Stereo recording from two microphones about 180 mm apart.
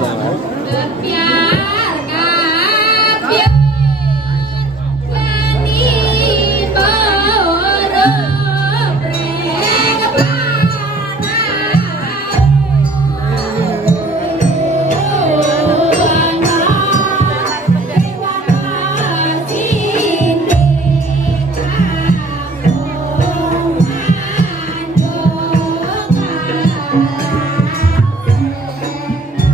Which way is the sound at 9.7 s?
60° left (ahead or behind).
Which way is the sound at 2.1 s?
60° left (ahead or behind).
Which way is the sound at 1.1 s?
60° left (ahead or behind).